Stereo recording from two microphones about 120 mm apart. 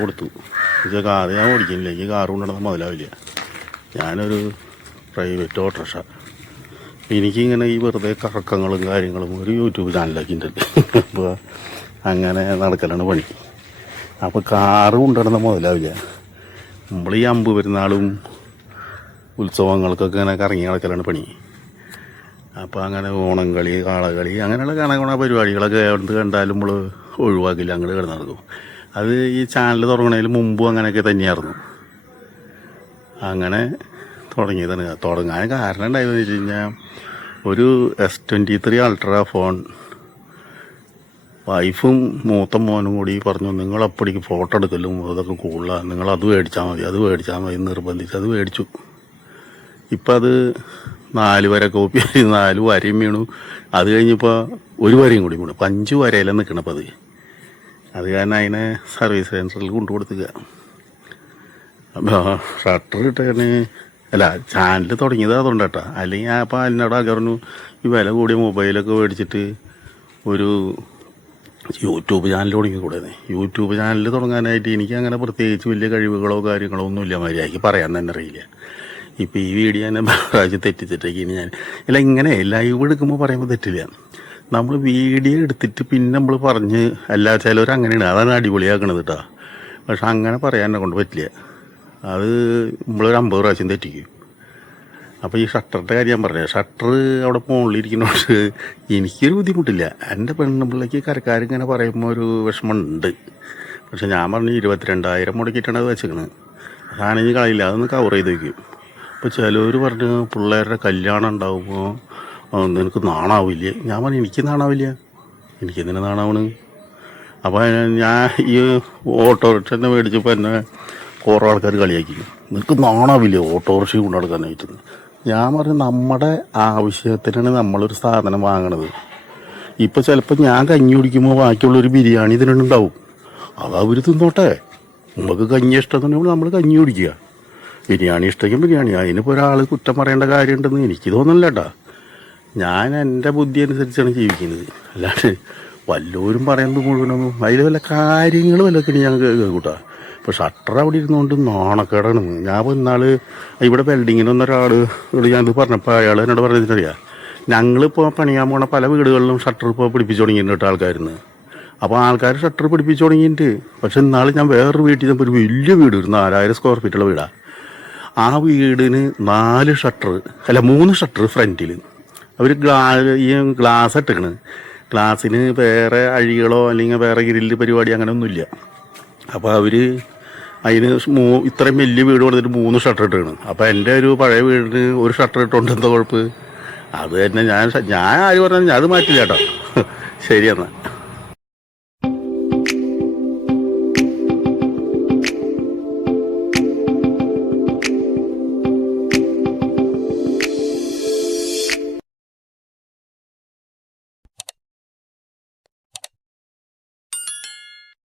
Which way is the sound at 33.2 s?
5° right (ahead or behind).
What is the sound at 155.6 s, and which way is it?
A man's voice, 10° left (ahead or behind).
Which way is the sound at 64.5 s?
10° left (ahead or behind).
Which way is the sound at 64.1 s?
30° left (ahead or behind).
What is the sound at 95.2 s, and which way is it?
Speech, centre (ahead or behind).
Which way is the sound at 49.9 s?
Centre (ahead or behind).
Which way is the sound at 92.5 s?
5° right (ahead or behind).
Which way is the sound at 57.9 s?
10° left (ahead or behind).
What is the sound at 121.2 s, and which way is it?
Speech, 20° right (ahead or behind).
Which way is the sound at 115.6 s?
Centre (ahead or behind).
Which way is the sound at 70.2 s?
Centre (ahead or behind).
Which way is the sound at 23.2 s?
25° left (ahead or behind).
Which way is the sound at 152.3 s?
Centre (ahead or behind).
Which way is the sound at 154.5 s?
20° left (ahead or behind).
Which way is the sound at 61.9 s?
5° left (ahead or behind).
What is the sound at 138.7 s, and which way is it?
A man's voice, 15° left (ahead or behind).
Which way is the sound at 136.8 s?
20° left (ahead or behind).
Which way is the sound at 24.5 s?
5° left (ahead or behind).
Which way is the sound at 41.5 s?
5° left (ahead or behind).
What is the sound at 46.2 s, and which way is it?
A man's voice, centre (ahead or behind).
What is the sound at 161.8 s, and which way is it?
A man's voice, 5° left (ahead or behind).